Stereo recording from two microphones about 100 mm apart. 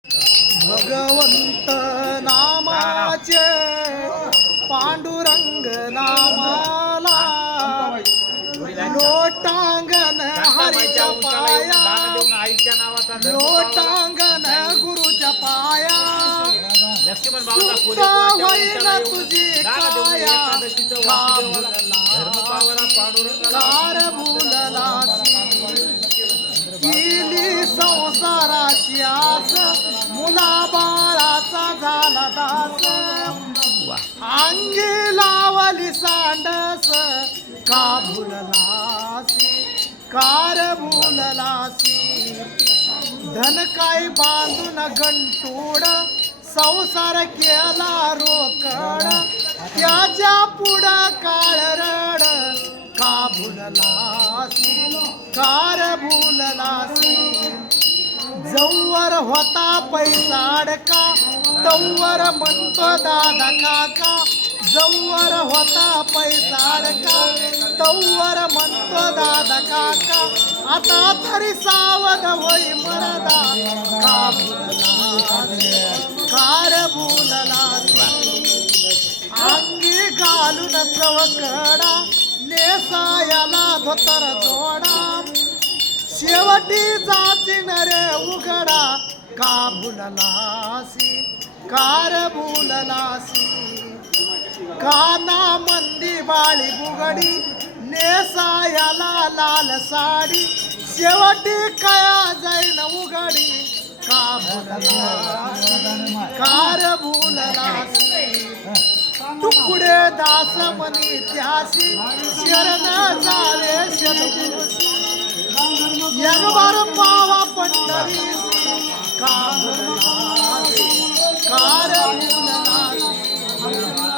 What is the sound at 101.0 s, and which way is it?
Wind chime, 30° right (ahead or behind).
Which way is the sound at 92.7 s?
30° right (ahead or behind).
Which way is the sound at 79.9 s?
30° right (ahead or behind).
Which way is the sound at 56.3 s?
30° right (ahead or behind).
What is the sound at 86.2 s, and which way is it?
Wind chime, 40° right (ahead or behind).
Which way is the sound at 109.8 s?
25° right (ahead or behind).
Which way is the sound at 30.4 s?
30° right (ahead or behind).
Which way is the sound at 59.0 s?
30° right (ahead or behind).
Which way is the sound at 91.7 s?
35° right (ahead or behind).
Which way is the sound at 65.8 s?
30° right (ahead or behind).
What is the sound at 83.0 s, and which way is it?
Music, 40° right (ahead or behind).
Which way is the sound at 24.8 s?
30° right (ahead or behind).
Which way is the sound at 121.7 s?
25° right (ahead or behind).